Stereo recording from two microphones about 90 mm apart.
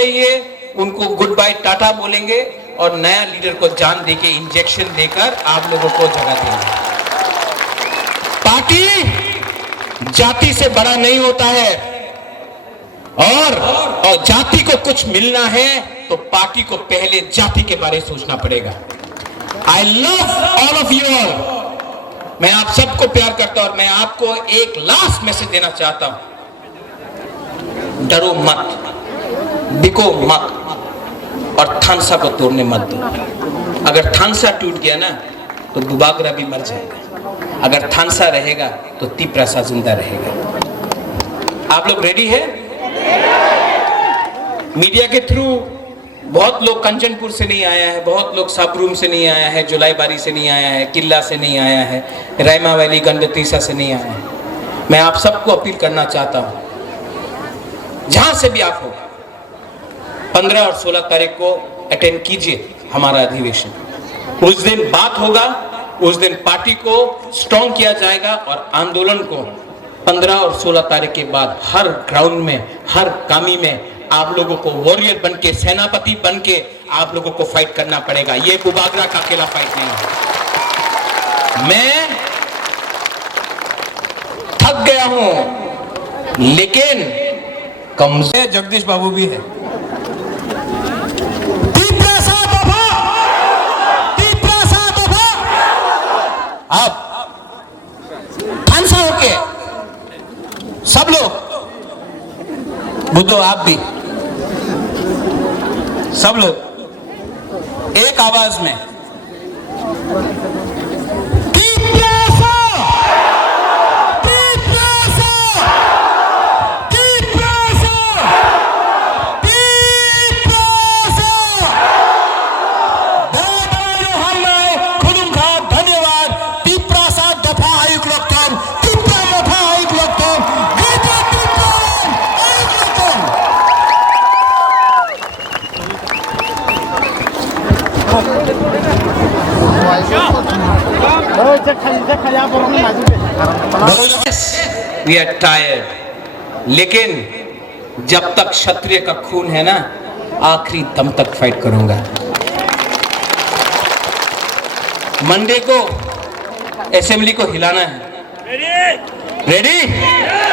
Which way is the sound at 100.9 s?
35° right (ahead or behind).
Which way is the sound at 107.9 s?
30° left (ahead or behind).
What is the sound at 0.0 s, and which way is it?
A man's voice, 35° left (ahead or behind).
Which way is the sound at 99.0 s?
30° left (ahead or behind).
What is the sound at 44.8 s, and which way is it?
A man's voice, 35° left (ahead or behind).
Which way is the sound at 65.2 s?
35° right (ahead or behind).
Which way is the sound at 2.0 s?
35° left (ahead or behind).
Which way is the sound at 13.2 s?
40° left (ahead or behind).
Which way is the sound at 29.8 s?
40° left (ahead or behind).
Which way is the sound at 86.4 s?
40° left (ahead or behind).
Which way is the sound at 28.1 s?
40° left (ahead or behind).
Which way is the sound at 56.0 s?
35° left (ahead or behind).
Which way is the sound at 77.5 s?
40° left (ahead or behind).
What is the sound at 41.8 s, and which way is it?
A man's voice, 40° left (ahead or behind).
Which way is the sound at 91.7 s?
30° left (ahead or behind).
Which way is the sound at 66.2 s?
35° left (ahead or behind).